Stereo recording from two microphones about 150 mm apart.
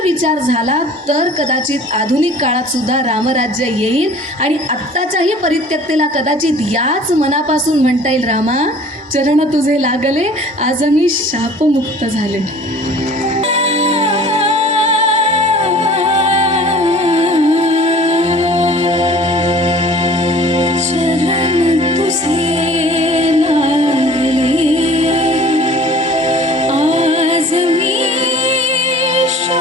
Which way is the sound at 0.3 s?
50° right (ahead or behind).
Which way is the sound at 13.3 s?
45° right (ahead or behind).